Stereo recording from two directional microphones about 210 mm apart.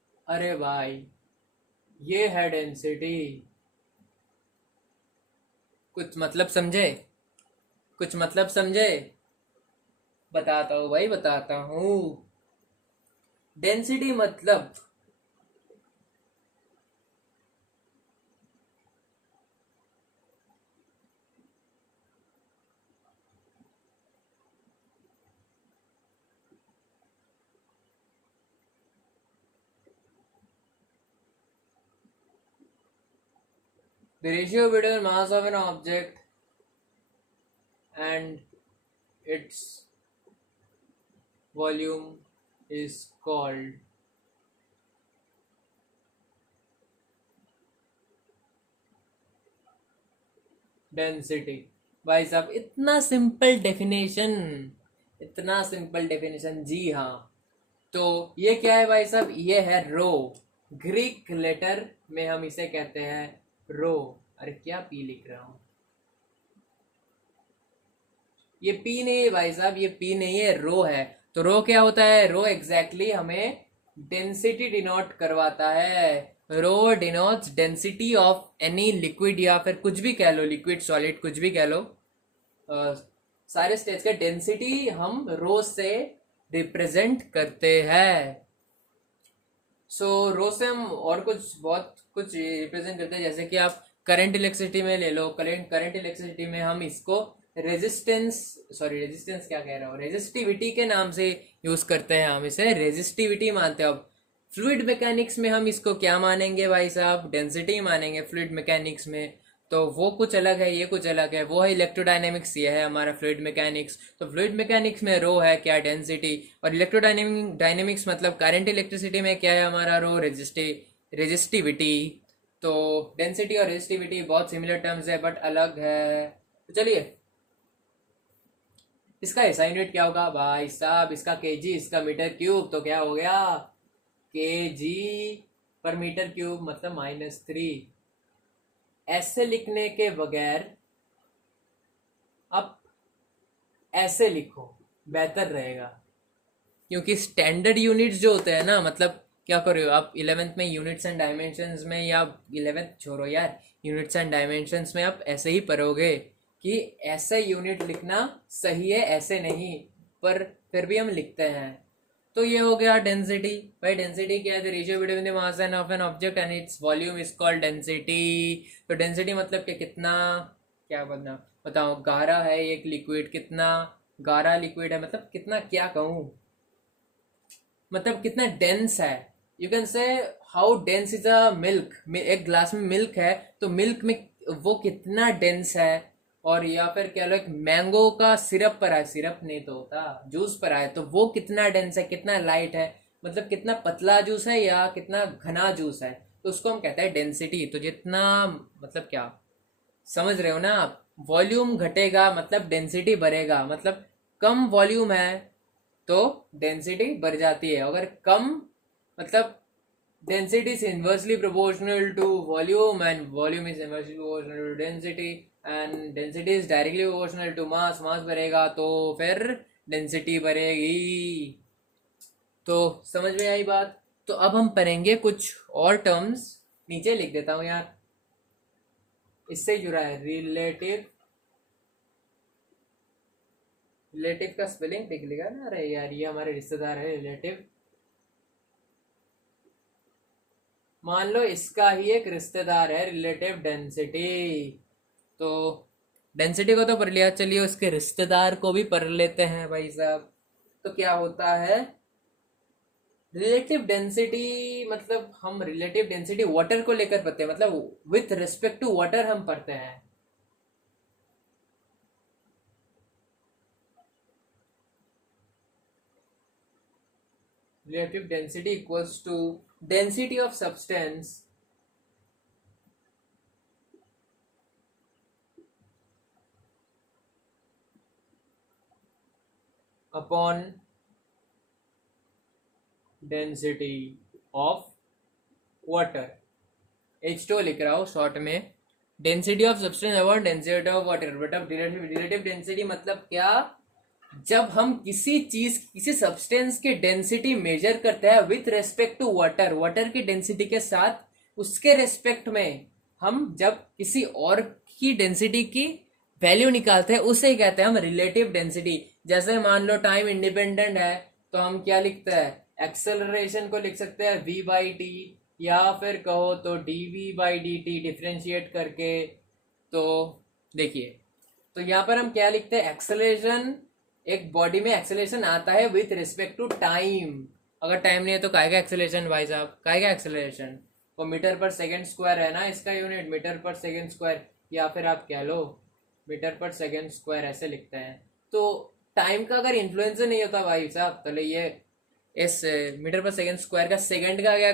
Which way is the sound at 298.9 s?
45° right (ahead or behind).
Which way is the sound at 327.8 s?
50° right (ahead or behind).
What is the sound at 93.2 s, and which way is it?
Speech, 55° right (ahead or behind).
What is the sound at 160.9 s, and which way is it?
Speech, 50° right (ahead or behind).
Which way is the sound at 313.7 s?
40° right (ahead or behind).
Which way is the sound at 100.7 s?
50° right (ahead or behind).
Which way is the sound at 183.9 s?
50° right (ahead or behind).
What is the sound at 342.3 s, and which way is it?
Speech, 55° right (ahead or behind).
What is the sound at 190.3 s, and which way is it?
Speech, 50° right (ahead or behind).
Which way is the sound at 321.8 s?
50° right (ahead or behind).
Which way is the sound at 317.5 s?
10° right (ahead or behind).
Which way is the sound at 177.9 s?
55° right (ahead or behind).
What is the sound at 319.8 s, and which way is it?
Speech, 50° right (ahead or behind).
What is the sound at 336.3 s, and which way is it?
Speech, 40° right (ahead or behind).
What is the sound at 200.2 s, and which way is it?
Speech, 55° right (ahead or behind).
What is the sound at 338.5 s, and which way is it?
Speech, 40° right (ahead or behind).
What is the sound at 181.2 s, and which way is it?
Speech, 50° right (ahead or behind).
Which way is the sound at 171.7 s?
55° right (ahead or behind).